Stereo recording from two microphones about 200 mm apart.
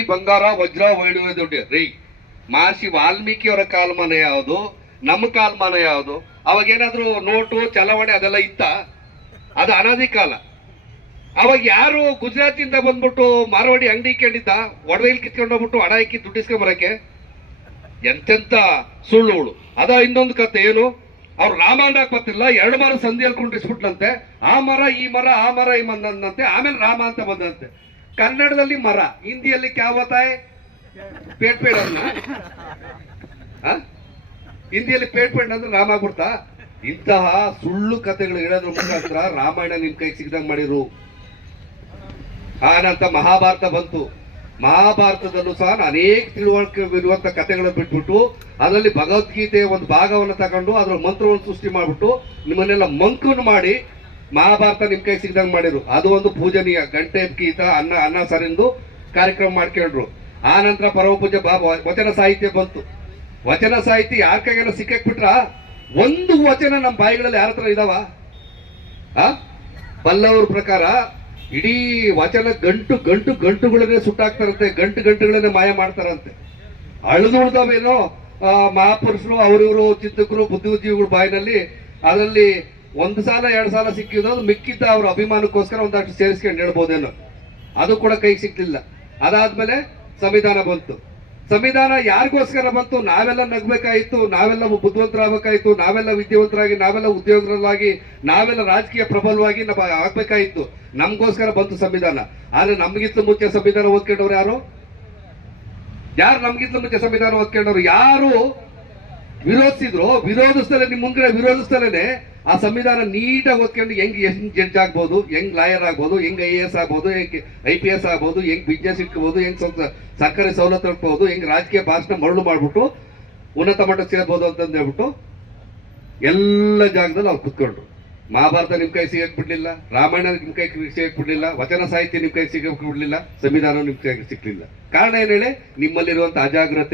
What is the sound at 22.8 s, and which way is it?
A man's voice, 65° left (ahead or behind).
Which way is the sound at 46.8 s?
45° left (ahead or behind).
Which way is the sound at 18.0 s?
60° left (ahead or behind).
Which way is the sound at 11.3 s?
60° left (ahead or behind).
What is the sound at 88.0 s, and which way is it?
A man's voice, 55° left (ahead or behind).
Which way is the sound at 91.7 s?
60° left (ahead or behind).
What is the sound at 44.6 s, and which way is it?
A man's voice, 60° left (ahead or behind).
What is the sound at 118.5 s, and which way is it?
A man's voice, 55° left (ahead or behind).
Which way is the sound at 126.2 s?
55° left (ahead or behind).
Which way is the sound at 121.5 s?
50° left (ahead or behind).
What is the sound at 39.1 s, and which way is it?
A man's voice, 60° left (ahead or behind).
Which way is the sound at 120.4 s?
60° left (ahead or behind).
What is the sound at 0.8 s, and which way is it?
A man's voice, 50° right (ahead or behind).